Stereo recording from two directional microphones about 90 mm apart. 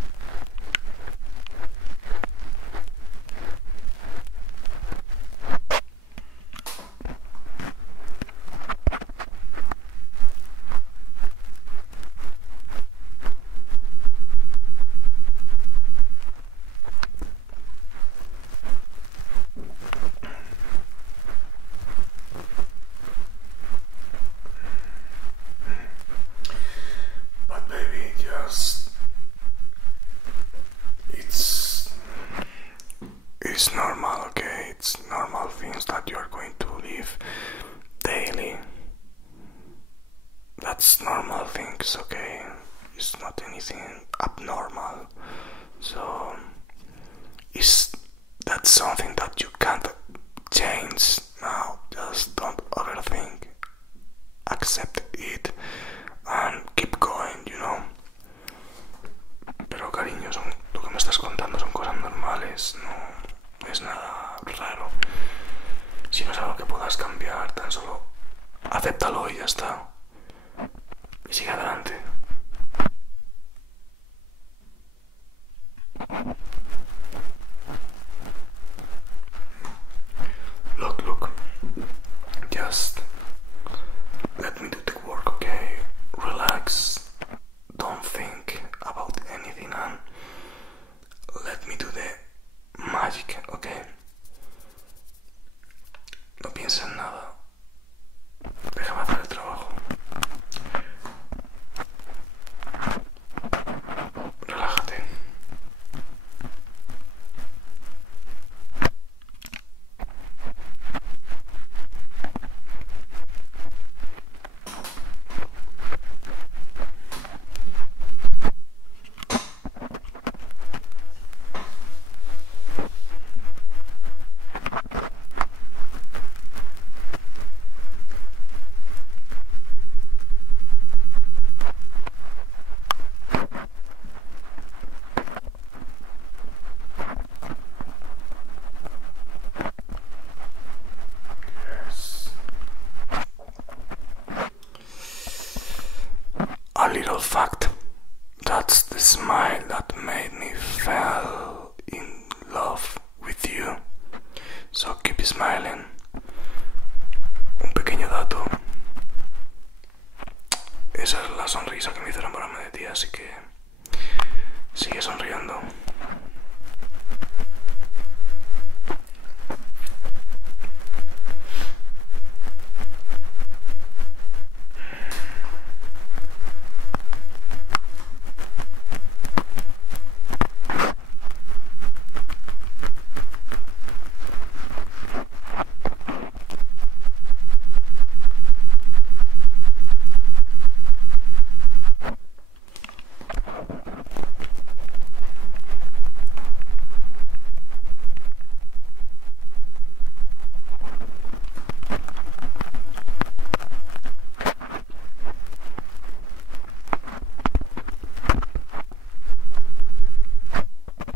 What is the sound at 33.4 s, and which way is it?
Whispering, centre (ahead or behind).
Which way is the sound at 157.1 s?
15° right (ahead or behind).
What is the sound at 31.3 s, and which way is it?
Snort, 5° right (ahead or behind).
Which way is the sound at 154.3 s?
5° right (ahead or behind).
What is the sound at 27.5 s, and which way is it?
Whispering, 10° right (ahead or behind).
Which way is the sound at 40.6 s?
20° left (ahead or behind).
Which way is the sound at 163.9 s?
10° right (ahead or behind).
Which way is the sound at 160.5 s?
5° right (ahead or behind).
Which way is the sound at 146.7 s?
Centre (ahead or behind).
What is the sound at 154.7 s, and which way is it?
Whispering, 10° left (ahead or behind).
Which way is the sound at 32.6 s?
Centre (ahead or behind).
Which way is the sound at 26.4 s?
5° right (ahead or behind).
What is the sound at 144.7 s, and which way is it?
Rub, centre (ahead or behind).